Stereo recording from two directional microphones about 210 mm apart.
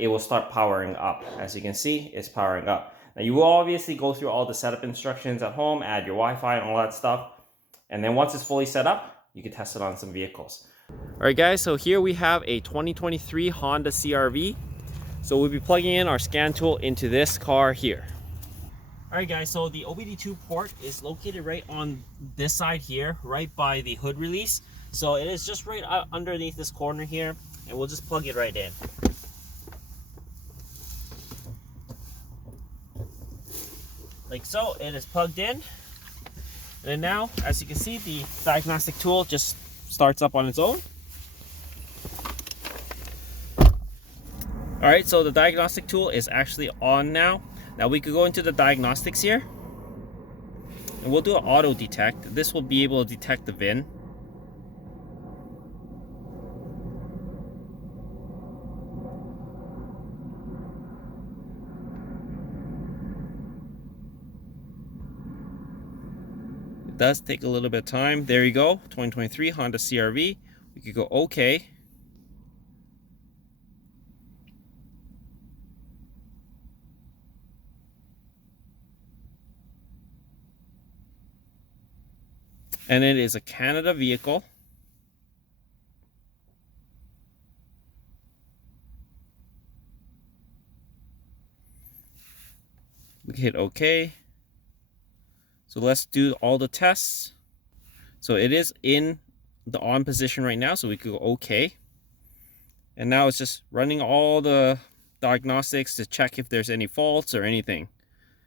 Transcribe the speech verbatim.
it will start powering up. As you can see, it's powering up. Now you will obviously go through all the setup instructions at home, add your Wi-Fi and all that stuff. And then once it's fully set up, you can test it on some vehicles. All right guys, so here we have a twenty twenty-three Honda C R V. So we'll be plugging in our scan tool into this car here. All right guys, so the O B D two port is located right on this side here, right by the hood release. So it is just right underneath this corner here, and we'll just plug it right in. Like so, it is plugged in. And then now, as you can see, the diagnostic tool just starts up on its own. All right, so the diagnostic tool is actually on now. Now we could go into the diagnostics here, and we'll do an auto detect. This will be able to detect the V I N. It does take a little bit of time. There you go, twenty twenty-three Honda C R V. We could go OK. And it is a Canada vehicle. We hit OK. So let's do all the tests. So it is in the on position right now, so we could go OK. And now it's just running all the diagnostics to check if there's any faults or anything.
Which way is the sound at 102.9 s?
50° left (ahead or behind).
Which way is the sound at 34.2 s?
Centre (ahead or behind).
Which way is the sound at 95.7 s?
55° left (ahead or behind).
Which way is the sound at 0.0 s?
10° right (ahead or behind).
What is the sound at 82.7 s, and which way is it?
Speech, 50° left (ahead or behind).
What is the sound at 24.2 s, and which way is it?
Speech, 25° left (ahead or behind).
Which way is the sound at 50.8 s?
55° left (ahead or behind).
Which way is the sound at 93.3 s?
55° left (ahead or behind).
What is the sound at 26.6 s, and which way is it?
Speech, 15° left (ahead or behind).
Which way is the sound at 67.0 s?
55° left (ahead or behind).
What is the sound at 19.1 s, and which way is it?
Speech, 5° left (ahead or behind).